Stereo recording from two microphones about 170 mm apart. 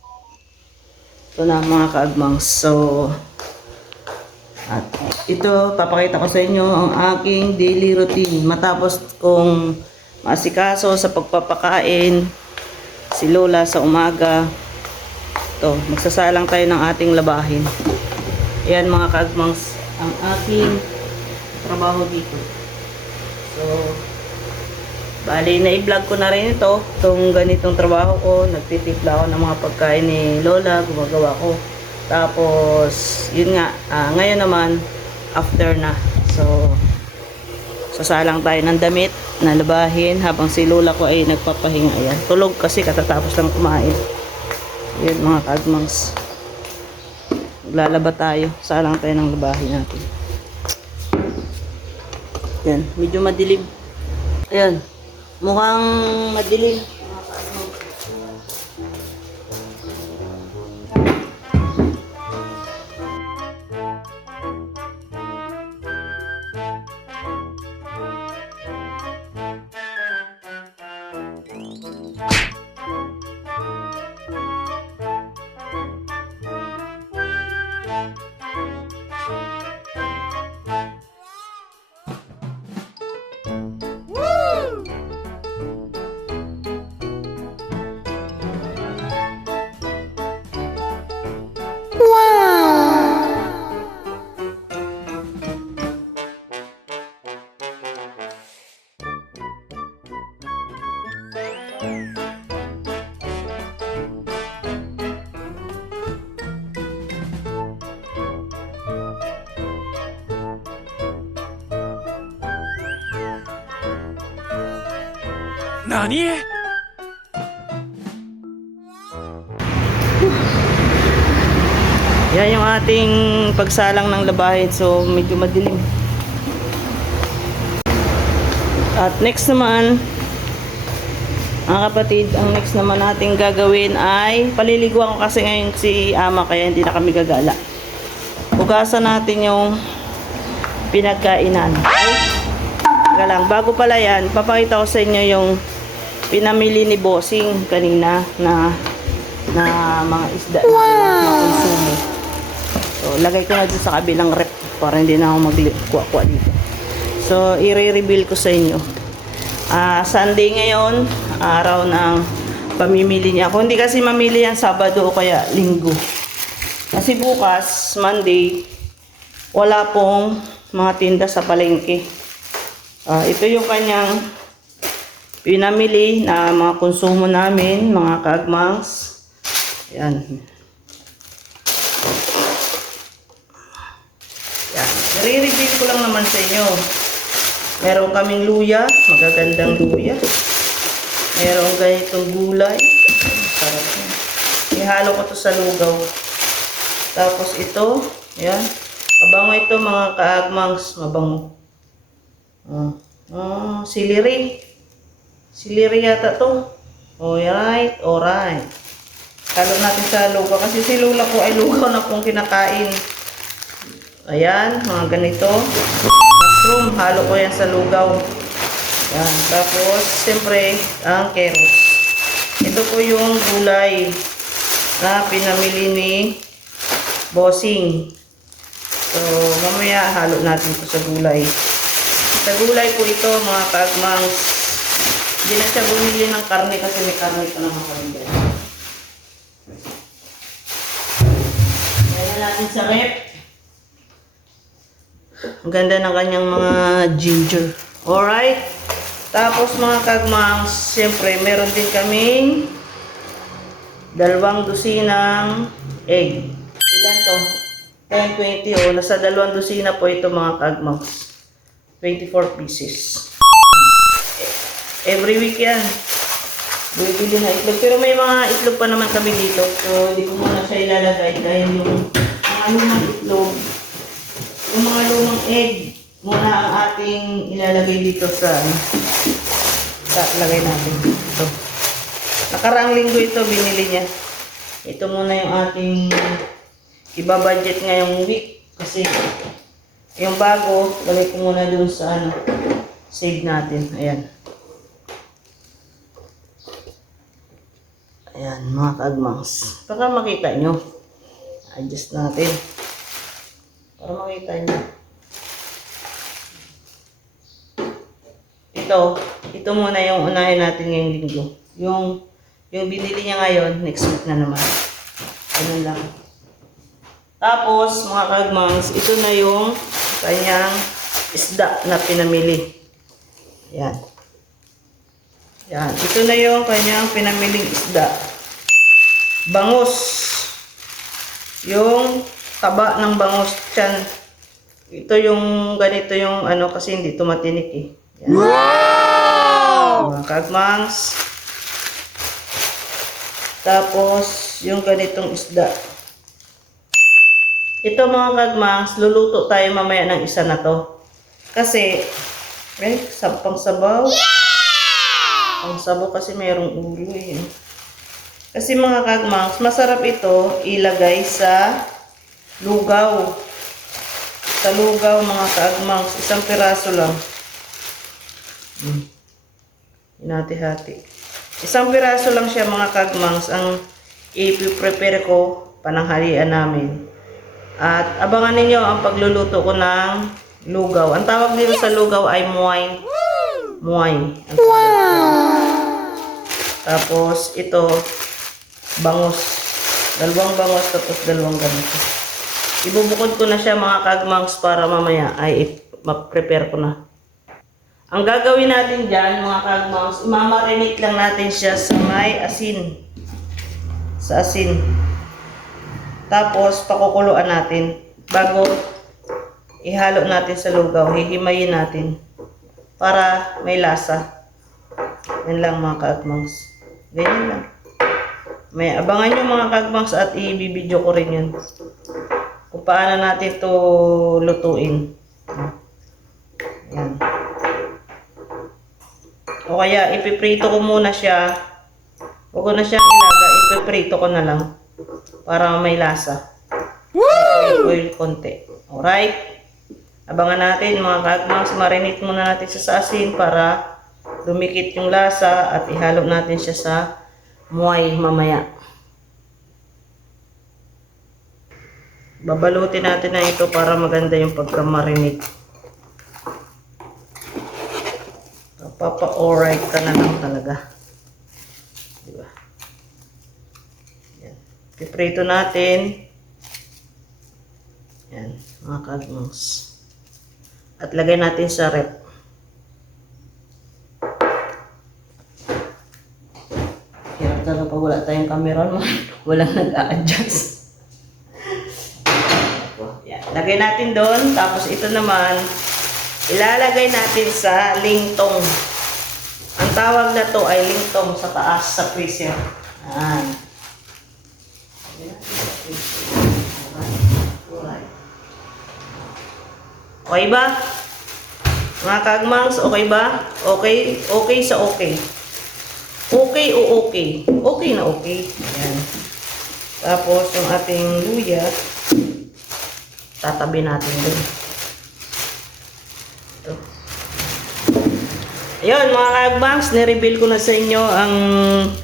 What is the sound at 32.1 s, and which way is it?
Speech, 15° left (ahead or behind).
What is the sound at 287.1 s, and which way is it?
Speech, 10° left (ahead or behind).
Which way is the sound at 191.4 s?
Centre (ahead or behind).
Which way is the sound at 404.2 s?
5° right (ahead or behind).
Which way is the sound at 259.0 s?
10° left (ahead or behind).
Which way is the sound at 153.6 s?
10° left (ahead or behind).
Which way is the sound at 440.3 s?
10° right (ahead or behind).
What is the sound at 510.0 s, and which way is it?
Speech, 5° left (ahead or behind).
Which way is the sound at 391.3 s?
5° left (ahead or behind).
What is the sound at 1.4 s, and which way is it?
Speech, 10° left (ahead or behind).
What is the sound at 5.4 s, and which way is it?
A man's voice, 15° left (ahead or behind).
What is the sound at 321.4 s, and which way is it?
Speech, 10° right (ahead or behind).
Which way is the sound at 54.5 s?
10° left (ahead or behind).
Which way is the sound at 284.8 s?
10° left (ahead or behind).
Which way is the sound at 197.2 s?
Centre (ahead or behind).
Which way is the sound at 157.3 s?
10° left (ahead or behind).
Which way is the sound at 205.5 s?
5° right (ahead or behind).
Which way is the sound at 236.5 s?
5° right (ahead or behind).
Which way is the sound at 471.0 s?
Centre (ahead or behind).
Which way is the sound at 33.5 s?
5° left (ahead or behind).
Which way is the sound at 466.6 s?
Centre (ahead or behind).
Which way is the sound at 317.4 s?
5° right (ahead or behind).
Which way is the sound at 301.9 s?
15° right (ahead or behind).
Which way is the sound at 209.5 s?
5° left (ahead or behind).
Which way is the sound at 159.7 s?
10° left (ahead or behind).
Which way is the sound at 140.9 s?
Centre (ahead or behind).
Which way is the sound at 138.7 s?
Centre (ahead or behind).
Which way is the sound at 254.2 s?
10° left (ahead or behind).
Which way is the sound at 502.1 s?
5° left (ahead or behind).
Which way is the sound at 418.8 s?
Centre (ahead or behind).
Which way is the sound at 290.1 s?
10° left (ahead or behind).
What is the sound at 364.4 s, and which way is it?
Speech, 5° left (ahead or behind).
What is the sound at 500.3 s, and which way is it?
Speech, centre (ahead or behind).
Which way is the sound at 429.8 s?
Centre (ahead or behind).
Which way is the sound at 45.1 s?
5° left (ahead or behind).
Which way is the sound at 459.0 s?
Centre (ahead or behind).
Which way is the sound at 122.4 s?
5° right (ahead or behind).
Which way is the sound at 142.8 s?
Centre (ahead or behind).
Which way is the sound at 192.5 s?
Centre (ahead or behind).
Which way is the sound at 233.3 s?
Centre (ahead or behind).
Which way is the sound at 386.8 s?
Centre (ahead or behind).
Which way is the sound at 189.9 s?
Centre (ahead or behind).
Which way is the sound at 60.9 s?
Centre (ahead or behind).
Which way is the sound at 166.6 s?
65° right (ahead or behind).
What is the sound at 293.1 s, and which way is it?
Speech, 25° left (ahead or behind).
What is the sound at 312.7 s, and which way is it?
Speech, 5° right (ahead or behind).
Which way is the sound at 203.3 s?
5° right (ahead or behind).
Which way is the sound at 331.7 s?
5° left (ahead or behind).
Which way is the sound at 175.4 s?
5° right (ahead or behind).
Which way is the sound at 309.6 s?
10° right (ahead or behind).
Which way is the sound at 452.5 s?
Centre (ahead or behind).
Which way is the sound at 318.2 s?
20° right (ahead or behind).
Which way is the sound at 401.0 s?
5° right (ahead or behind).